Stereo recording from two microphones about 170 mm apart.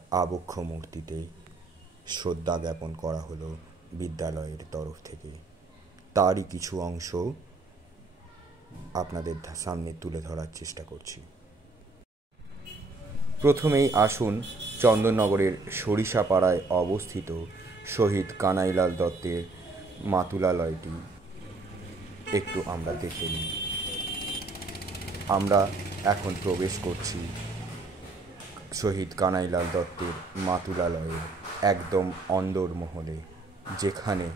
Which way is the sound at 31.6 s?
20° right (ahead or behind).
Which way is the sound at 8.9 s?
20° right (ahead or behind).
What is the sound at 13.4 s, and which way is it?
Speech, 15° right (ahead or behind).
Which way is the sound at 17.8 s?
15° right (ahead or behind).